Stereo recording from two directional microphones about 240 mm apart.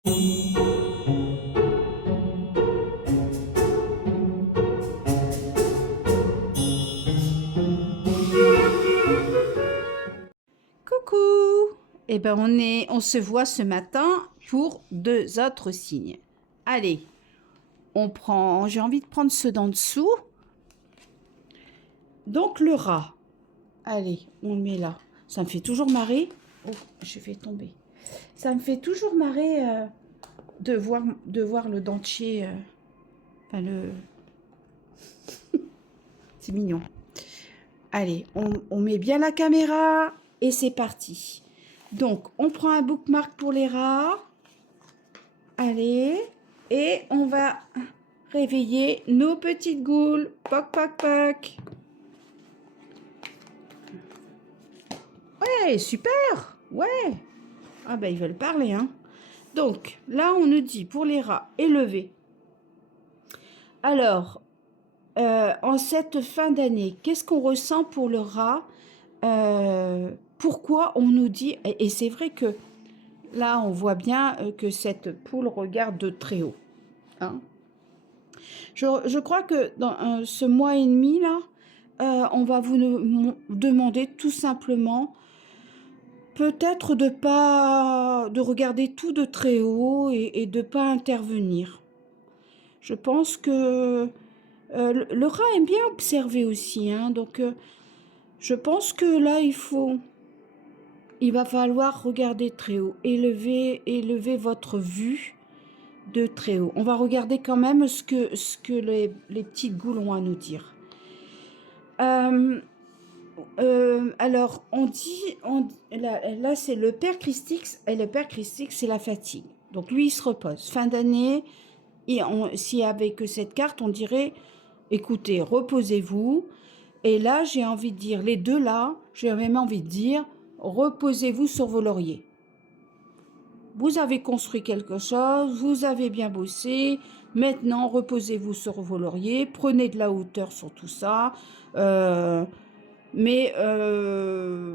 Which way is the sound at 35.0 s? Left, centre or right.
Right.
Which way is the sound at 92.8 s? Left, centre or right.
Right.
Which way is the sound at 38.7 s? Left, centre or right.
Centre.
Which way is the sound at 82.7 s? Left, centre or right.
Right.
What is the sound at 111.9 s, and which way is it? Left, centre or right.
A woman's voice, right.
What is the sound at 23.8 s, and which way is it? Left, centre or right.
A woman's voice, centre.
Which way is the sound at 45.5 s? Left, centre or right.
Right.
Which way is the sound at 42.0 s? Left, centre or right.
Right.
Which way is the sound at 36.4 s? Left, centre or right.
Centre.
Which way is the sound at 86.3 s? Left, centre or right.
Right.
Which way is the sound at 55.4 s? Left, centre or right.
Right.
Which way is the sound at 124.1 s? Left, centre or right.
Right.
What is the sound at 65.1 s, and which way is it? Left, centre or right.
A woman's voice, right.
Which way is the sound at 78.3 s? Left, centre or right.
Right.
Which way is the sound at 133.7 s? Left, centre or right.
Right.